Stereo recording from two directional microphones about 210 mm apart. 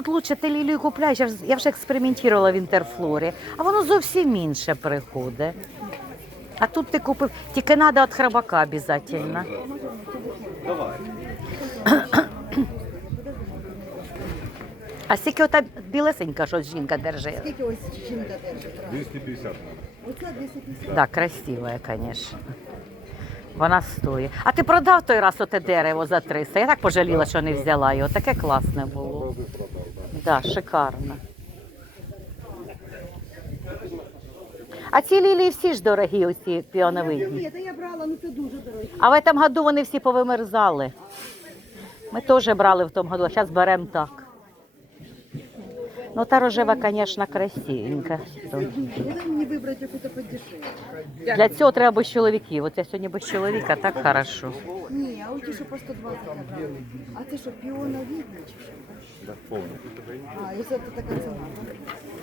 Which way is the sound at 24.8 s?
5° right (ahead or behind).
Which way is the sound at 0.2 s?
25° right (ahead or behind).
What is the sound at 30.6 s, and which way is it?
Speech, centre (ahead or behind).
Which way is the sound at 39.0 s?
15° right (ahead or behind).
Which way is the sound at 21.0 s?
20° right (ahead or behind).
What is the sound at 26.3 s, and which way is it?
Speech, 25° right (ahead or behind).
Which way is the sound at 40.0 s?
5° left (ahead or behind).